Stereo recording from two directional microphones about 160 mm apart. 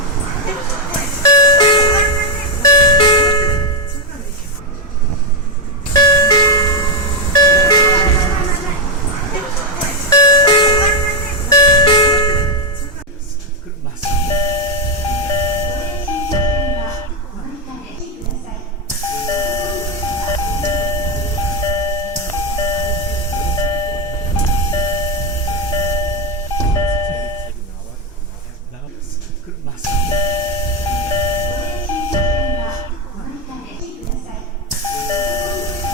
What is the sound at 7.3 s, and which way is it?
Vehicle, 20° left (ahead or behind).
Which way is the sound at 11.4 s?
25° left (ahead or behind).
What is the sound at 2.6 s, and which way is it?
Doorbell, 25° left (ahead or behind).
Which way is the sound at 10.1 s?
30° left (ahead or behind).